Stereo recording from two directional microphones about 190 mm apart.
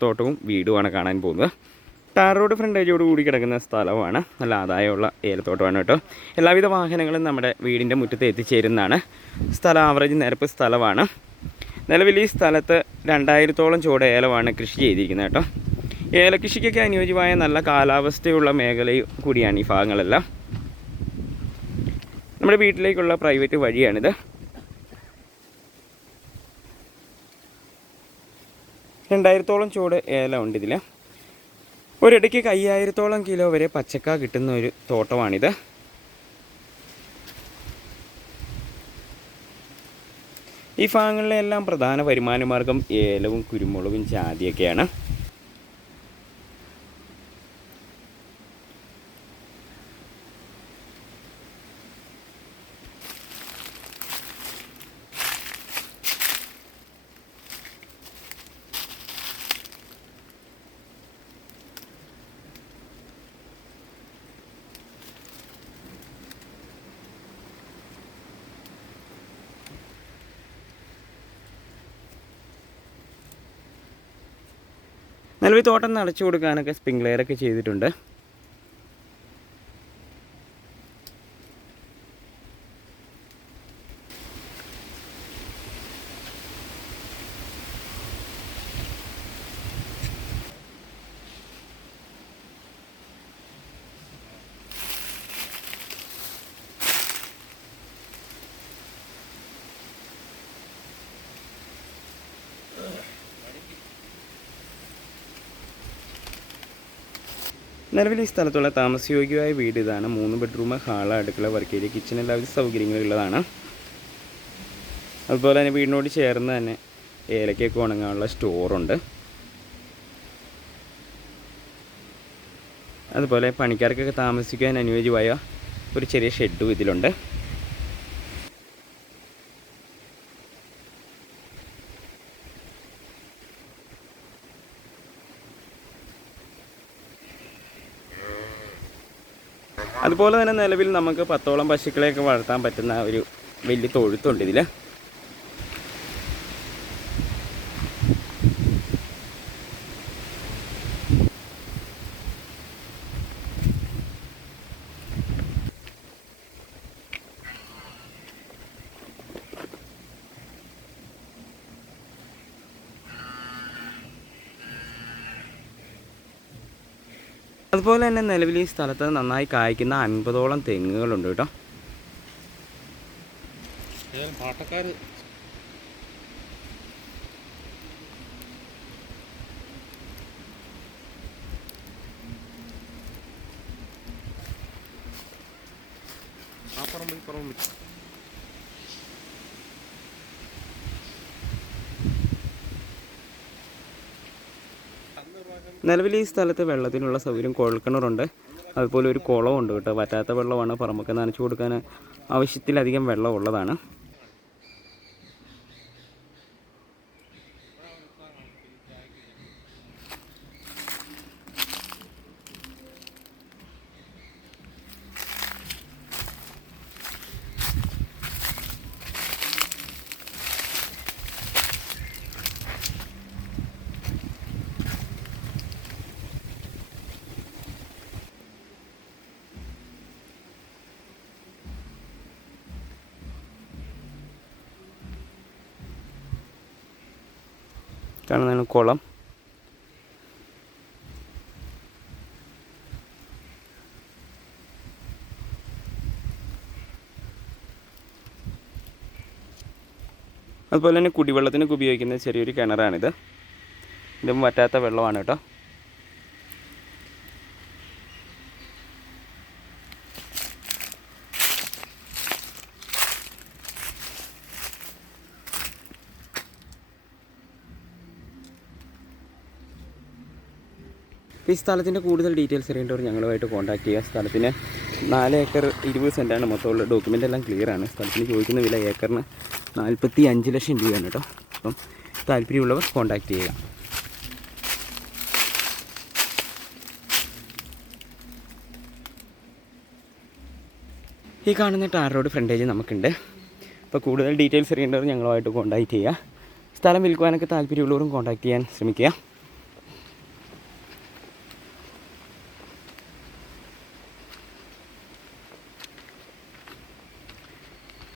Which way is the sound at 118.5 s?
15° left (ahead or behind).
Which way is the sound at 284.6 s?
10° left (ahead or behind).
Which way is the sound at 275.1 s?
Centre (ahead or behind).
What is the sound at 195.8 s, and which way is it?
Speech, centre (ahead or behind).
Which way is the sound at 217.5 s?
10° left (ahead or behind).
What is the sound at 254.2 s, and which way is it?
A man's voice, centre (ahead or behind).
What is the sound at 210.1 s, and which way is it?
Walk, 5° left (ahead or behind).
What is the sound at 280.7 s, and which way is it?
Speech, 10° left (ahead or behind).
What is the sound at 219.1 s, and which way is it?
Crumpling, 5° left (ahead or behind).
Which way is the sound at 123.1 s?
10° left (ahead or behind).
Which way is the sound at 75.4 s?
Centre (ahead or behind).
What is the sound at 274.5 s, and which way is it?
Vehicle, 65° right (ahead or behind).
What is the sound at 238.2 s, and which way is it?
A man's voice, centre (ahead or behind).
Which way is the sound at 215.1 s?
15° left (ahead or behind).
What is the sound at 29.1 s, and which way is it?
Speech, centre (ahead or behind).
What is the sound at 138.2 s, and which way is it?
Sheep, 35° left (ahead or behind).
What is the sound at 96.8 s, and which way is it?
Crushing, 5° left (ahead or behind).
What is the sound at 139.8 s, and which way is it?
A man's voice, 5° left (ahead or behind).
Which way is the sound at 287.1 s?
Centre (ahead or behind).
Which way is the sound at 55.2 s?
Centre (ahead or behind).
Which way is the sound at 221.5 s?
10° left (ahead or behind).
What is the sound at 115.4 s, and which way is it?
Speech, centre (ahead or behind).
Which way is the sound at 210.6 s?
10° left (ahead or behind).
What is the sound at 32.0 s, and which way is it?
Speech, centre (ahead or behind).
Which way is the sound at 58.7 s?
5° right (ahead or behind).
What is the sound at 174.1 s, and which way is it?
Speech, 40° right (ahead or behind).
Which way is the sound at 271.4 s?
Centre (ahead or behind).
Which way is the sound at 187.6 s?
15° left (ahead or behind).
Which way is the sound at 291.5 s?
5° right (ahead or behind).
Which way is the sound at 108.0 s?
10° left (ahead or behind).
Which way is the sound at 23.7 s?
5° right (ahead or behind).